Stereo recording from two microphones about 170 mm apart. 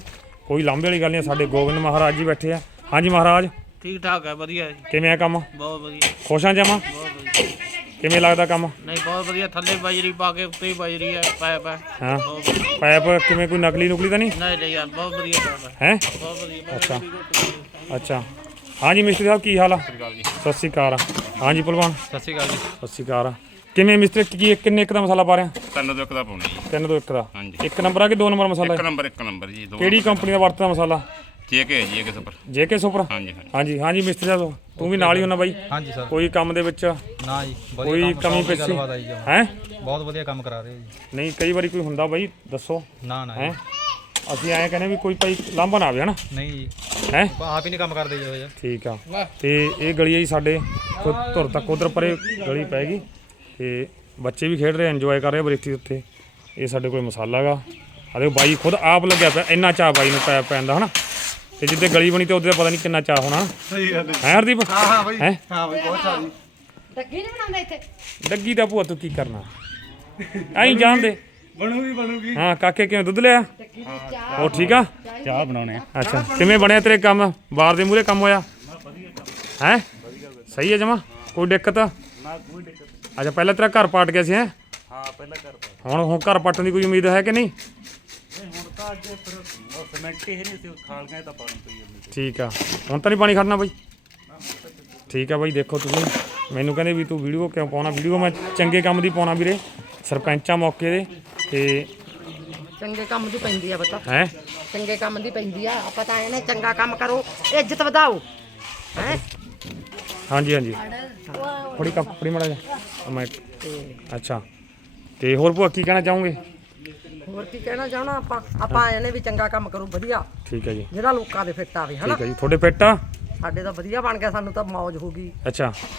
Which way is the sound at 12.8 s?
5° right (ahead or behind).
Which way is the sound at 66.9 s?
5° right (ahead or behind).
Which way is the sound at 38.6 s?
20° right (ahead or behind).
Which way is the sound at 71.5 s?
90° right.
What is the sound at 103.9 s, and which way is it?
Speech, 5° right (ahead or behind).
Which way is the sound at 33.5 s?
10° right (ahead or behind).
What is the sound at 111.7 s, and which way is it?
Speech, 15° right (ahead or behind).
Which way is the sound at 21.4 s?
5° right (ahead or behind).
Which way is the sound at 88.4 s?
70° left (ahead or behind).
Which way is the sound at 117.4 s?
5° right (ahead or behind).